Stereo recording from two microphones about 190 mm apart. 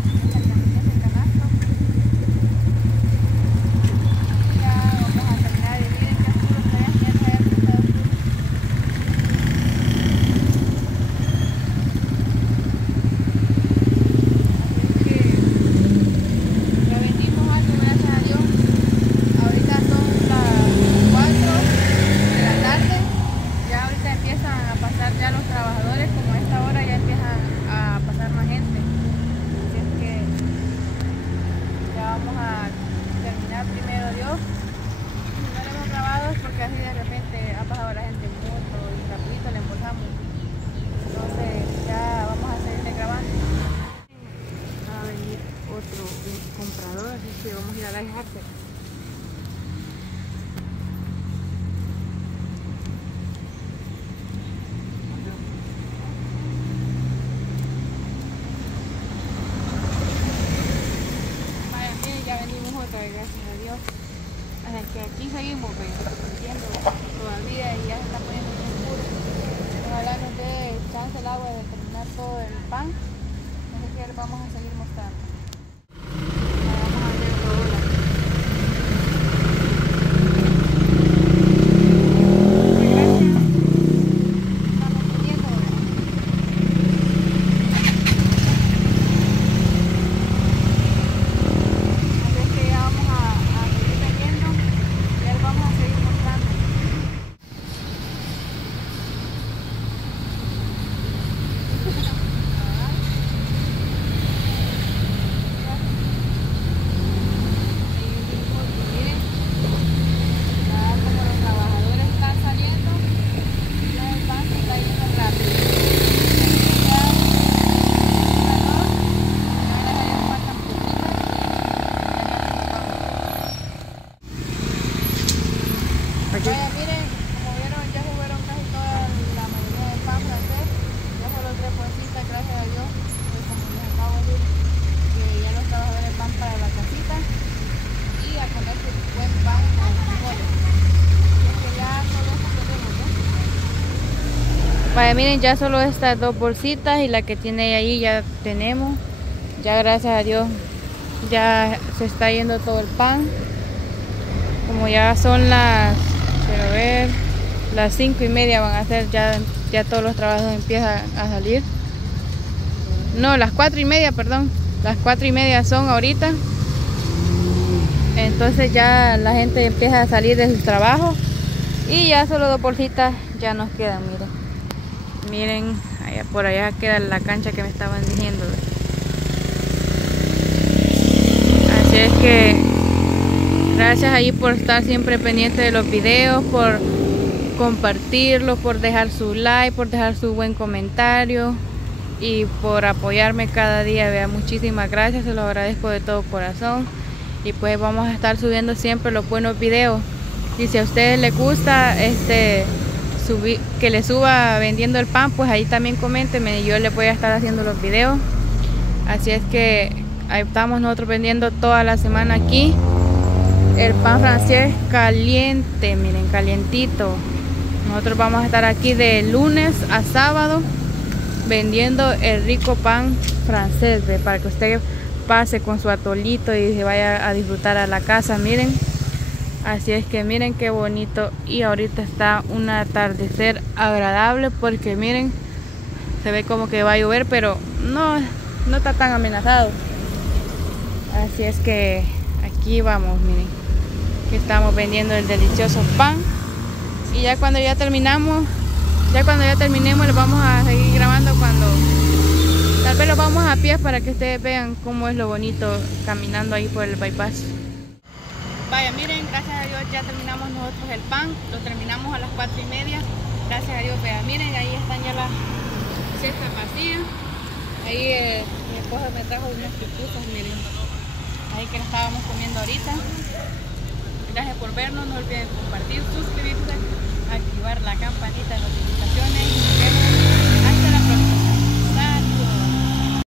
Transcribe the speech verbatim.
Gracias a Dios. Así que aquí seguimos viendo todavía y ya se está poniendo muy oscuro. Ojalá nos dé chance el agua de terminar todo el pan. Así que les vamos a seguir mostrando. Vamos a ver todo la... Vaya, miren, como vieron, ya se fueron casi toda la mayoría del pan francés. Ya solo tres bolsitas, gracias a Dios. Pues como les acabo de decir, que ya los trabajadores van para la casita y a ponerse buen pan con frijoles. Porque ya solo eso tenemos, ¿no? Vaya, miren, ya solo estas dos bolsitas y la que tiene ahí ya tenemos. Ya gracias a Dios ya se está yendo todo el pan. Como ya son las... Quiero ver, las cinco y media van a ser, ya, ya todos los trabajos empiezan a salir. No, las cuatro y media, perdón. Las cuatro y media son ahorita. Entonces ya la gente empieza a salir de sus trabajos. Y ya solo dos bolsitas ya nos quedan, miren. Miren, allá por allá queda la cancha que me estaban diciendo. Así es que... Gracias ahí por estar siempre pendiente de los videos, por compartirlos, por dejar su like, por dejar su buen comentario y por apoyarme cada día. Vea, muchísimas gracias, se lo agradezco de todo corazón. Y pues vamos a estar subiendo siempre los buenos videos. Y si a ustedes les gusta este subir, que les suba vendiendo el pan, pues ahí también coméntenme y yo les voy a estar haciendo los videos. Así es que ahí estamos nosotros vendiendo toda la semana aquí. El pan francés caliente, miren, calientito. Nosotros vamos a estar aquí de lunes a sábado vendiendo el rico pan francés, ¿ve? Para que usted pase con su atolito y se vaya a disfrutar a la casa, miren. Así es que miren qué bonito. Y ahorita está un atardecer agradable porque miren, se ve como que va a llover, pero no, no está tan amenazado. Así es que aquí vamos, miren. Que estamos vendiendo el delicioso pan y ya cuando ya terminamos ya cuando ya terminemos les vamos a seguir grabando, cuando tal vez lo vamos a pie para que ustedes vean cómo es lo bonito caminando ahí por el bypass. Vaya, miren, gracias a Dios ya terminamos nosotros el pan, lo terminamos a las cuatro y media, gracias a Dios. Vean, miren, ahí están ya las cestas vacías. Ahí eh, mi esposo me trajo unas pupusas, miren, ahí que estábamos comiendo ahorita. Gracias por vernos, no olviden compartir, suscribirse, activar la campanita de notificaciones. Nos vemos hasta la próxima.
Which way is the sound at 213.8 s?
20° left (ahead or behind).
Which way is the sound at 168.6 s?
15° left (ahead or behind).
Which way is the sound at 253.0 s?
10° right (ahead or behind).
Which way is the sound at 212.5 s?
Centre (ahead or behind).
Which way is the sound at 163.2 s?
Centre (ahead or behind).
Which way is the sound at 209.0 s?
5° right (ahead or behind).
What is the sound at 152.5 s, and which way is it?
Speech, 20° left (ahead or behind).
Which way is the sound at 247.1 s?
Centre (ahead or behind).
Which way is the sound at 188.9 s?
5° right (ahead or behind).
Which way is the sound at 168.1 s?
Centre (ahead or behind).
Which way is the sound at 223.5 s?
20° left (ahead or behind).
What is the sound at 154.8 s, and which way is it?
Speech, 10° left (ahead or behind).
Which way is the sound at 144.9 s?
5° left (ahead or behind).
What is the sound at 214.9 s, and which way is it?
Speech, centre (ahead or behind).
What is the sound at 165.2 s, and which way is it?
Speech, 5° right (ahead or behind).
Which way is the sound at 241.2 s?
15° left (ahead or behind).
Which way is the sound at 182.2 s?
5° left (ahead or behind).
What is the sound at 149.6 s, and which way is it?
Speech, 15° left (ahead or behind).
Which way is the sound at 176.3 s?
5° left (ahead or behind).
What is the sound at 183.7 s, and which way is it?
Speech, centre (ahead or behind).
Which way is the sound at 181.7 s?
10° left (ahead or behind).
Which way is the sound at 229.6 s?
10° left (ahead or behind).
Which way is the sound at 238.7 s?
15° left (ahead or behind).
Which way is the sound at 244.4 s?
5° right (ahead or behind).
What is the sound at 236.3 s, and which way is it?
Speech, centre (ahead or behind).